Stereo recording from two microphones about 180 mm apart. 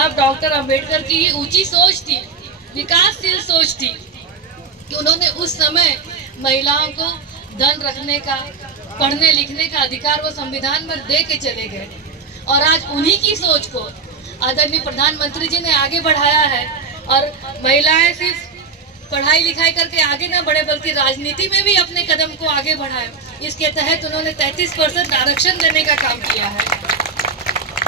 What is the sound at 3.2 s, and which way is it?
A woman's voice, 65° left (ahead or behind).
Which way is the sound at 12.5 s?
70° left (ahead or behind).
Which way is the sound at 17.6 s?
70° left (ahead or behind).